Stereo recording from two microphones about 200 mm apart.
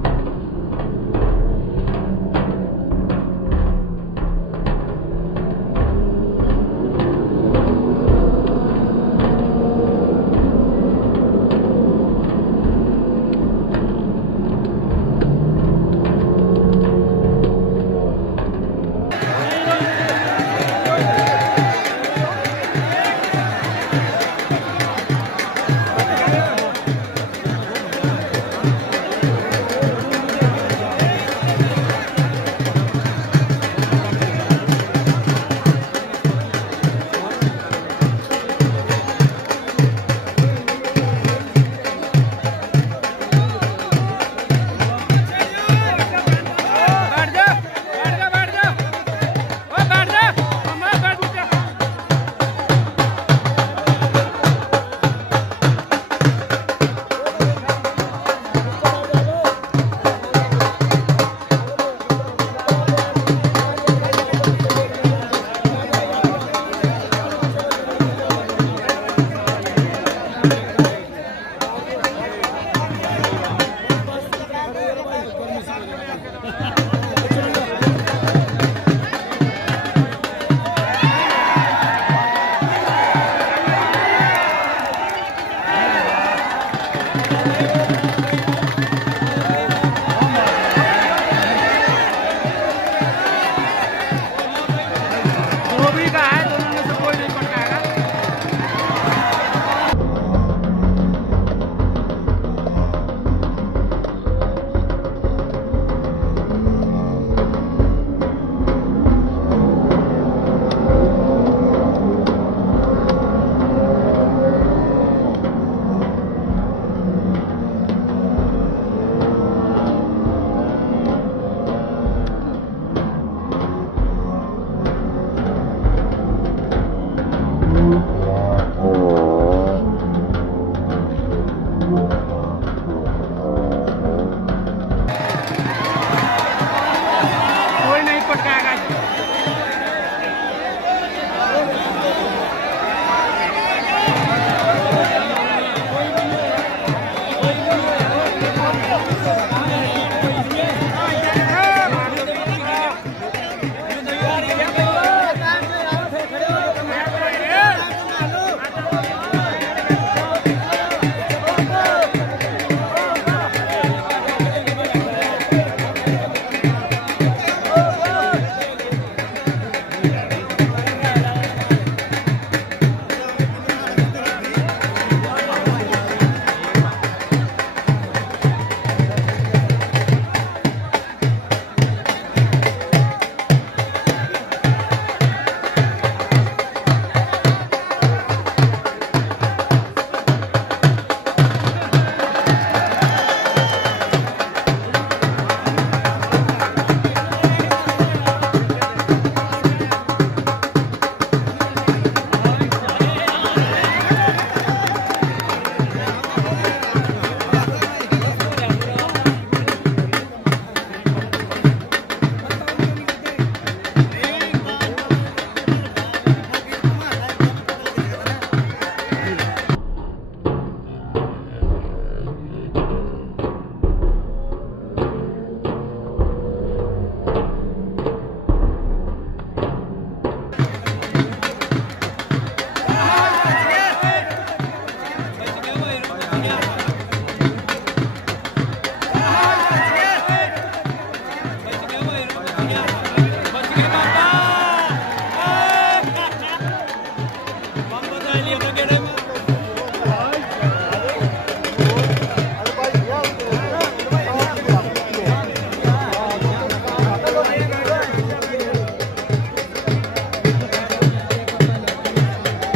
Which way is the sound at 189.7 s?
15° left (ahead or behind).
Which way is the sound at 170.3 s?
55° left (ahead or behind).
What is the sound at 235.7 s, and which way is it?
Music, 35° left (ahead or behind).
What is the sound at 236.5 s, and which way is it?
Music, centre (ahead or behind).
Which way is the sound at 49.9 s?
5° left (ahead or behind).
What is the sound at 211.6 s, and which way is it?
Music, 5° right (ahead or behind).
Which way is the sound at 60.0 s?
15° right (ahead or behind).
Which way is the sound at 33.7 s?
45° left (ahead or behind).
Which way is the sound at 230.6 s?
5° right (ahead or behind).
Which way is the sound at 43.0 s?
45° left (ahead or behind).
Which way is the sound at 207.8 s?
15° right (ahead or behind).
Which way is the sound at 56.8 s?
10° right (ahead or behind).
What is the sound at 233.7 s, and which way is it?
Music, 55° left (ahead or behind).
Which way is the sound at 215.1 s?
Centre (ahead or behind).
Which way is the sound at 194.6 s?
5° right (ahead or behind).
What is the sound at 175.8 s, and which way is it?
Music, 45° left (ahead or behind).